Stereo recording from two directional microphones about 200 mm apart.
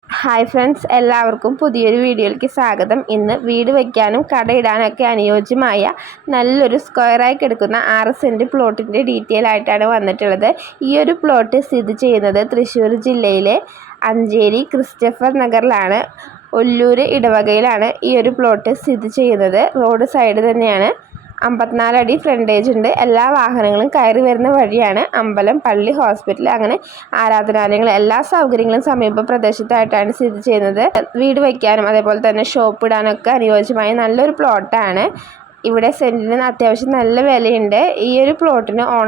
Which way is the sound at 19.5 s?
15° right (ahead or behind).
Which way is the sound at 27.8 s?
15° right (ahead or behind).